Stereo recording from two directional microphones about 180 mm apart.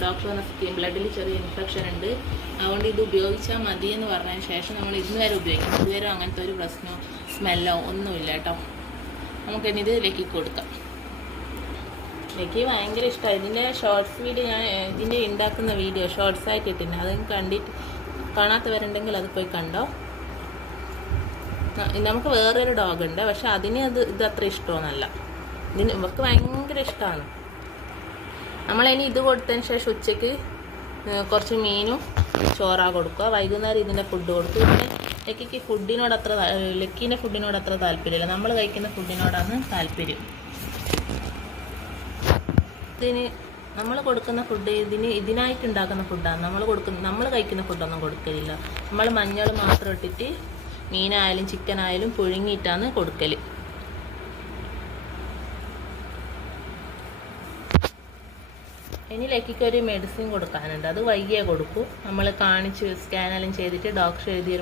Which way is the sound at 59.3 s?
45° left (ahead or behind).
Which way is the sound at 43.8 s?
35° left (ahead or behind).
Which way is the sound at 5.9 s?
45° right (ahead or behind).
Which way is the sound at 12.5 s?
35° left (ahead or behind).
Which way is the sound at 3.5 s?
60° right (ahead or behind).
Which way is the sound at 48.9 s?
40° left (ahead or behind).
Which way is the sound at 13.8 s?
30° left (ahead or behind).